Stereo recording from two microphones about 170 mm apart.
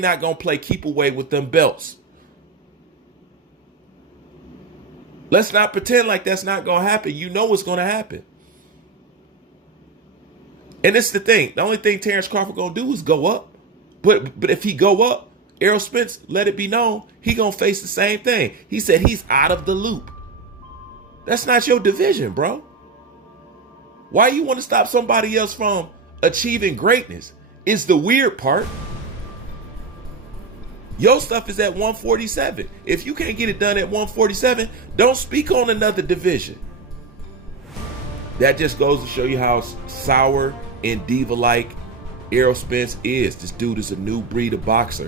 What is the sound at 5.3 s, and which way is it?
A man's voice, 55° right (ahead or behind).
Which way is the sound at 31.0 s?
65° right (ahead or behind).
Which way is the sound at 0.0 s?
55° right (ahead or behind).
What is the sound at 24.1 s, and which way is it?
Speech, 55° right (ahead or behind).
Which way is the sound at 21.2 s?
55° right (ahead or behind).